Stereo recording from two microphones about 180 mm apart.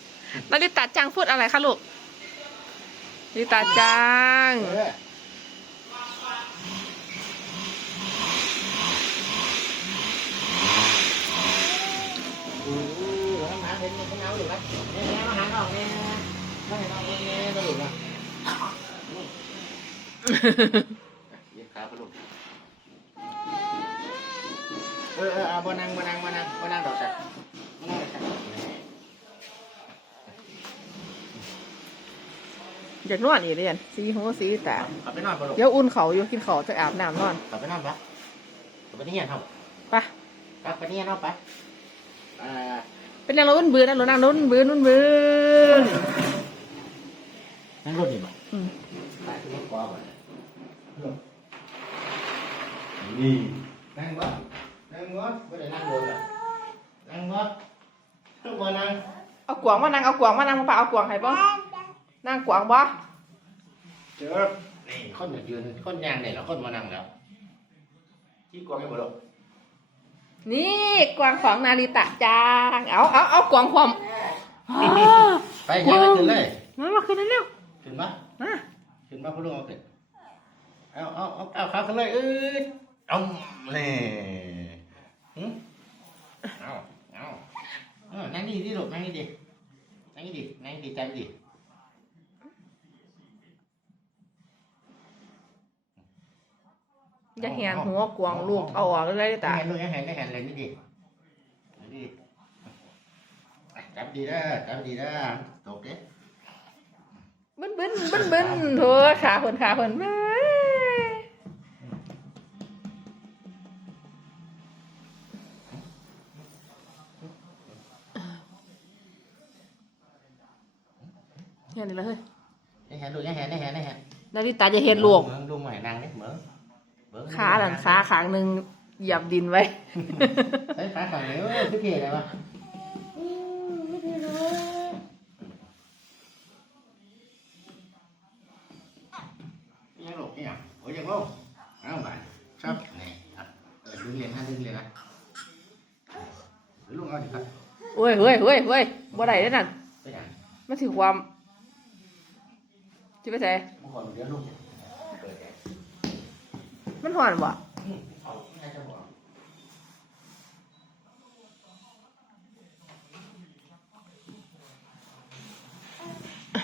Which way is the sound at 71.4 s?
15° left (ahead or behind).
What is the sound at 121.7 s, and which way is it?
Speech, 15° left (ahead or behind).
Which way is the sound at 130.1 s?
10° left (ahead or behind).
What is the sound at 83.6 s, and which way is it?
A man's voice, centre (ahead or behind).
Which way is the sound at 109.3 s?
10° left (ahead or behind).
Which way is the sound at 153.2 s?
5° left (ahead or behind).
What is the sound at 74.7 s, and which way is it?
Groan, 20° left (ahead or behind).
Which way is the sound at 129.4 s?
5° right (ahead or behind).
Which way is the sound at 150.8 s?
15° left (ahead or behind).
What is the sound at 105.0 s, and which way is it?
Speech, 5° left (ahead or behind).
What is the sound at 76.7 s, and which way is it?
Speech, 10° left (ahead or behind).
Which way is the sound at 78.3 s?
5° left (ahead or behind).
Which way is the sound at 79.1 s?
5° right (ahead or behind).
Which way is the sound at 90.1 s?
Centre (ahead or behind).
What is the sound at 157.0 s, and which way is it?
Speech, 10° left (ahead or behind).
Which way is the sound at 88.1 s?
5° left (ahead or behind).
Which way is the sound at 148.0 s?
15° left (ahead or behind).